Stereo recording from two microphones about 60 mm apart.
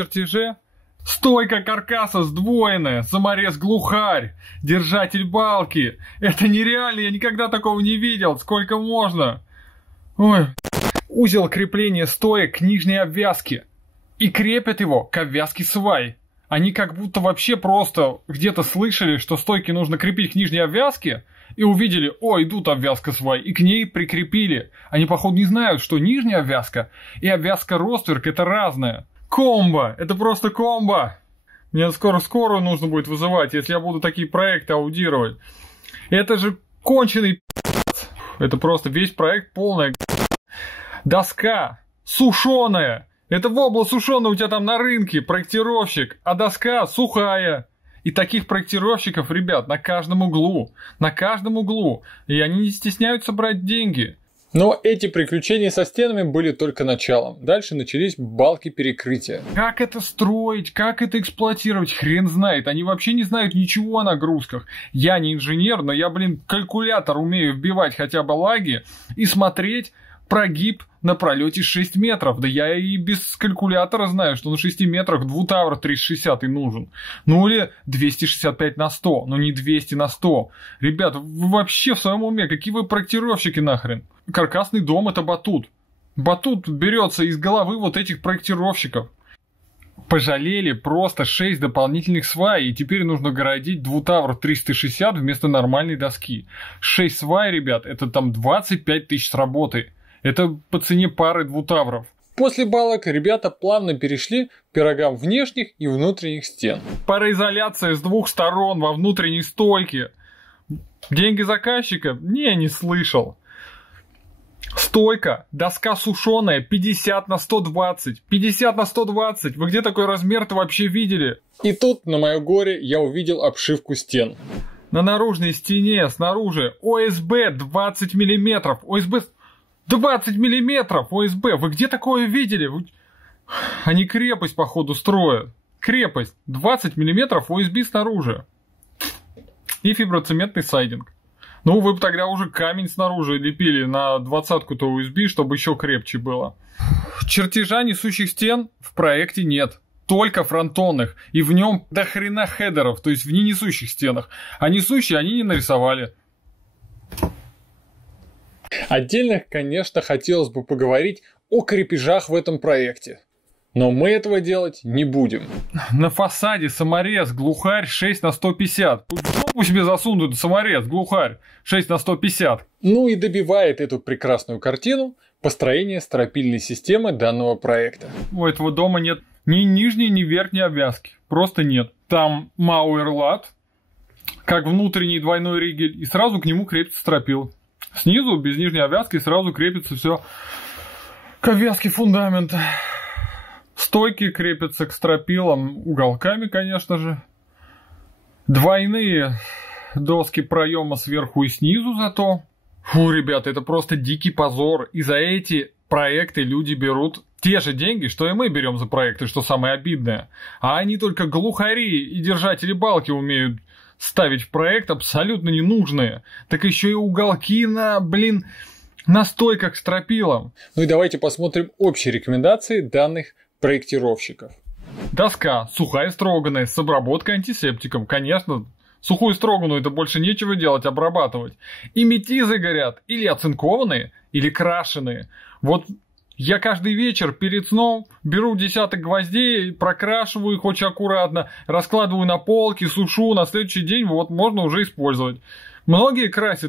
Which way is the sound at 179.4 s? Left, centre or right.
Left.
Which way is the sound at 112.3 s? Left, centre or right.
Left.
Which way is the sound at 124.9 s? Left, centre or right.
Left.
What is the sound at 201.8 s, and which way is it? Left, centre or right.
Speech, left.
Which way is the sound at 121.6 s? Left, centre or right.
Centre.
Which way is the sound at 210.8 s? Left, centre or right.
Left.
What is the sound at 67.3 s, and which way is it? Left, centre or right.
Speech, left.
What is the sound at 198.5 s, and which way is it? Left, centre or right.
Speech, left.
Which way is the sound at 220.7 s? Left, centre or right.
Centre.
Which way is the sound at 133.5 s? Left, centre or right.
Left.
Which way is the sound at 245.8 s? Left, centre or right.
Left.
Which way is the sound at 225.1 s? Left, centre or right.
Left.